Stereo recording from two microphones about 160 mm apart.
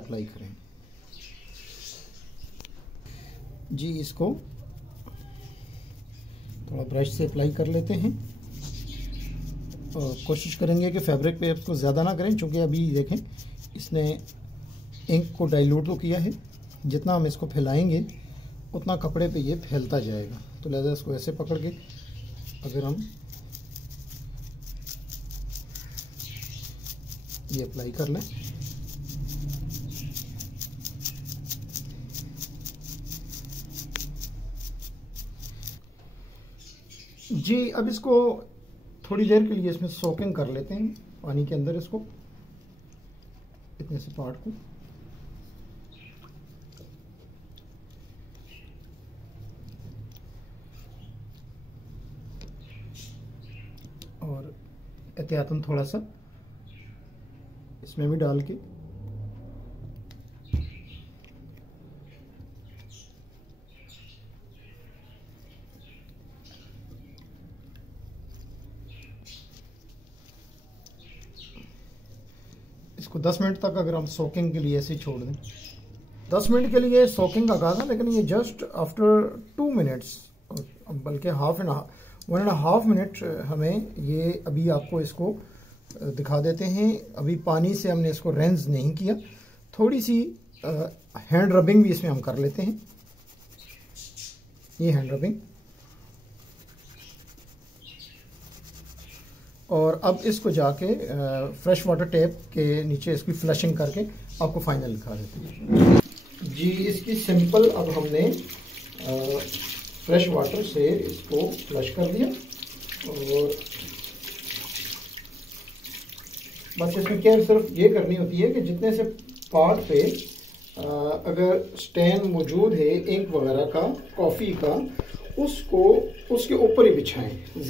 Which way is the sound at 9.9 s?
30° left (ahead or behind).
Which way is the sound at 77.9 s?
10° left (ahead or behind).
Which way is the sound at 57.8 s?
20° left (ahead or behind).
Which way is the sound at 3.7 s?
35° left (ahead or behind).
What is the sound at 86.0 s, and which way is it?
Speech, 10° left (ahead or behind).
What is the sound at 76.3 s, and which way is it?
Speech, 15° left (ahead or behind).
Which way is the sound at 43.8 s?
15° left (ahead or behind).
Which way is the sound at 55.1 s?
15° left (ahead or behind).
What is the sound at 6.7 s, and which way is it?
Speech, 40° left (ahead or behind).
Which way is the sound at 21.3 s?
25° left (ahead or behind).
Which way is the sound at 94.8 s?
10° left (ahead or behind).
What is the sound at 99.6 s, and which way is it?
Speech, 10° left (ahead or behind).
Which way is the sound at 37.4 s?
15° left (ahead or behind).